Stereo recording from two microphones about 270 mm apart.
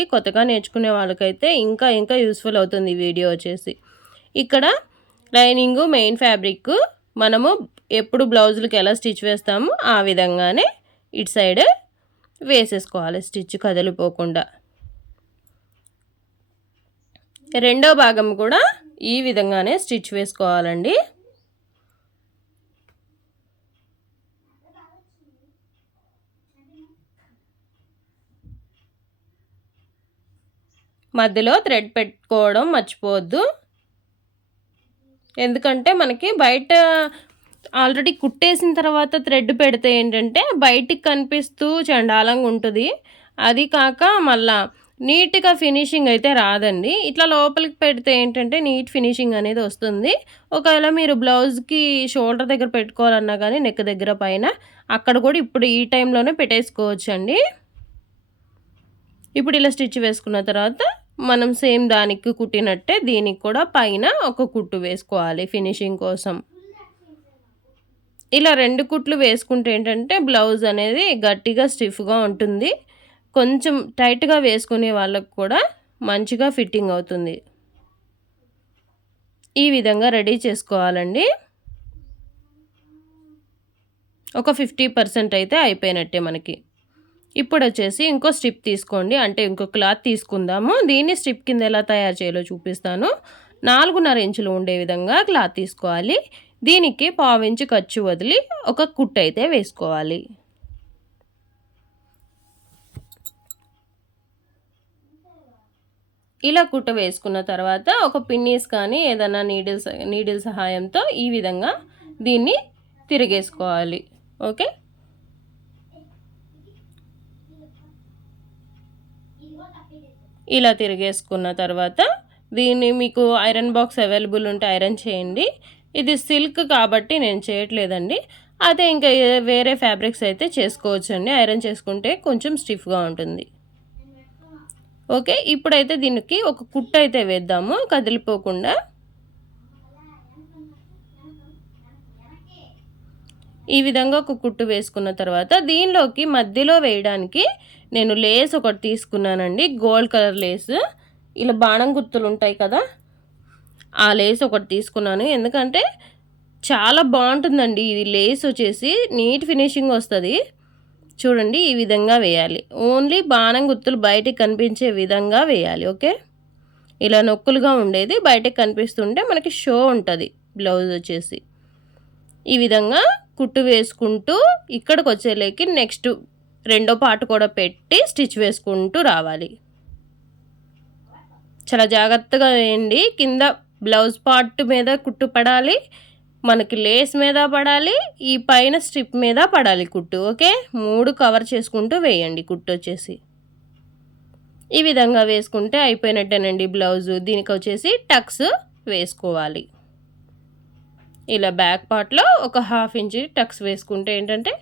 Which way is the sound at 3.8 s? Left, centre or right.
Centre.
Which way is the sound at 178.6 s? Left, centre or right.
Centre.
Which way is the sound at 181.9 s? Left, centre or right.
Centre.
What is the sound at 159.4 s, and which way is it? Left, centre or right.
Speech, centre.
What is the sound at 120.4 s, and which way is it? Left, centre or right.
A woman's voice, centre.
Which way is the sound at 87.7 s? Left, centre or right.
Centre.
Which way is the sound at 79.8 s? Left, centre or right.
Centre.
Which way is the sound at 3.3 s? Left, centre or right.
Left.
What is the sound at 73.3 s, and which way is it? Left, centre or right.
A woman's voice, centre.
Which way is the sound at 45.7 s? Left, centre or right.
Centre.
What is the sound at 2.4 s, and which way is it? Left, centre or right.
Speech, centre.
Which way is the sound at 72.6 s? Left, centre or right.
Left.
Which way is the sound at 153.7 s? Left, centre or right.
Centre.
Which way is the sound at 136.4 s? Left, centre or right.
Centre.